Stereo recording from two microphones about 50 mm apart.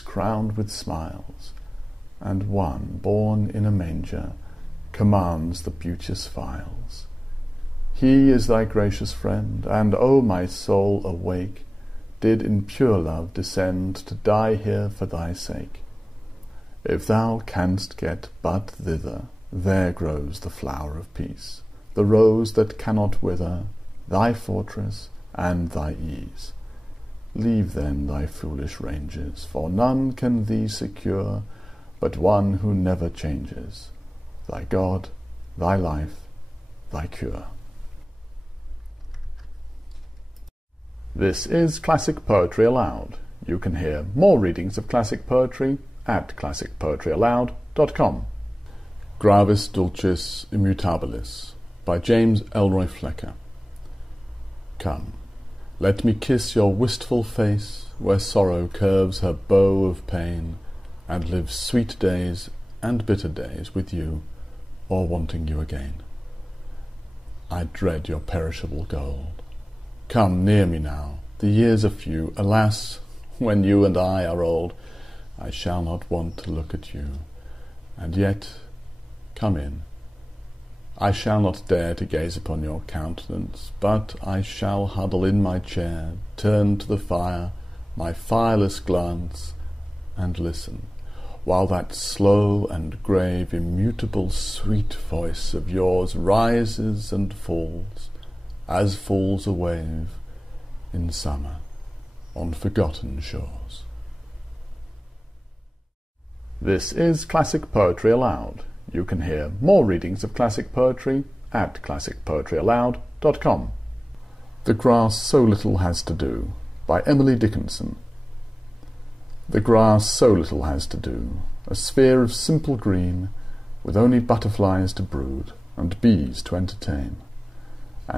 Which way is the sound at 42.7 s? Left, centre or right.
Centre.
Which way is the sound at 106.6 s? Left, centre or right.
Centre.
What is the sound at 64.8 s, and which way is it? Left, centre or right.
Speech, centre.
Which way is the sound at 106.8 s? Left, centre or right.
Centre.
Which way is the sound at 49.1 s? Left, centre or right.
Centre.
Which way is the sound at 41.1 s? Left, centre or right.
Centre.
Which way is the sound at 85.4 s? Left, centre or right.
Centre.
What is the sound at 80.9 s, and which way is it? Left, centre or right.
Speech, centre.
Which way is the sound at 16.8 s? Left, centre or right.
Centre.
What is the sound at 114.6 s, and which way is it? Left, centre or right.
Speech, centre.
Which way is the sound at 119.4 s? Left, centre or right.
Centre.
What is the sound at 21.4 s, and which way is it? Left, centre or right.
Speech, centre.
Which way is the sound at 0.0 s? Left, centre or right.
Centre.